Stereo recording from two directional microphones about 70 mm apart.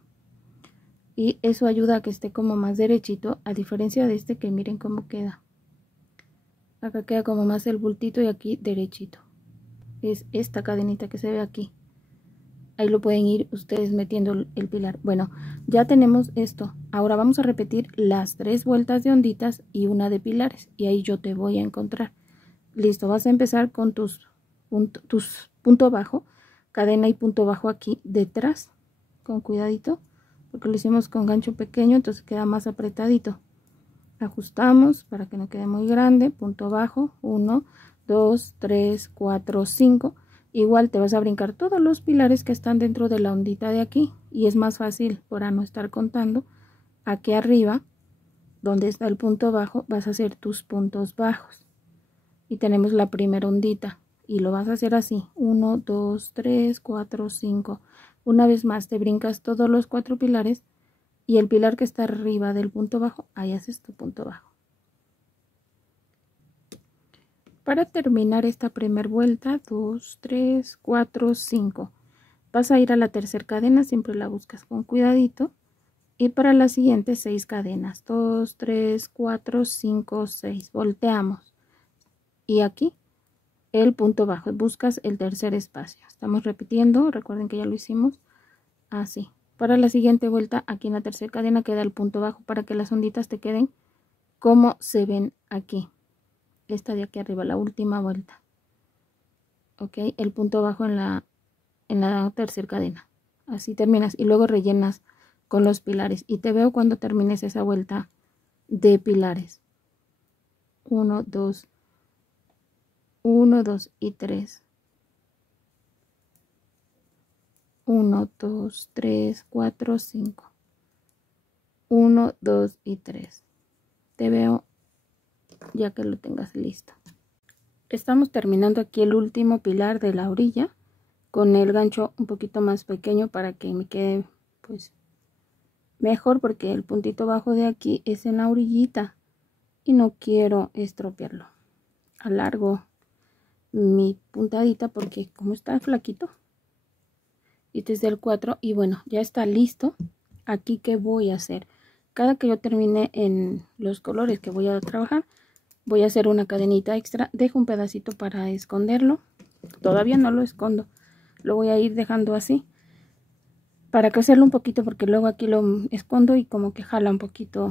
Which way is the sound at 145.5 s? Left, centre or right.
Left.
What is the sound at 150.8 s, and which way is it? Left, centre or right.
Speech, left.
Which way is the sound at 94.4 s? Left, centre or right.
Left.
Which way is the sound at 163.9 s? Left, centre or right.
Left.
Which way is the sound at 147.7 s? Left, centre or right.
Centre.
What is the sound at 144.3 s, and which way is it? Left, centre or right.
Speech, left.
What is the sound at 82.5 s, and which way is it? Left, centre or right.
Speech, left.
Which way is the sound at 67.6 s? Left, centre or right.
Left.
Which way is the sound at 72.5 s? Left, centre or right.
Left.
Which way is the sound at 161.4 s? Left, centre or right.
Left.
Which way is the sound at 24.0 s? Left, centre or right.
Left.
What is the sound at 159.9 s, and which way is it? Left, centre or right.
Speech, left.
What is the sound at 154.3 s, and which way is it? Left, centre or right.
Speech, left.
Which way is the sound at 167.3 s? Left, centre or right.
Left.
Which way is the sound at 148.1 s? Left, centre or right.
Centre.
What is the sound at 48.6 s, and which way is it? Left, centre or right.
Speech, left.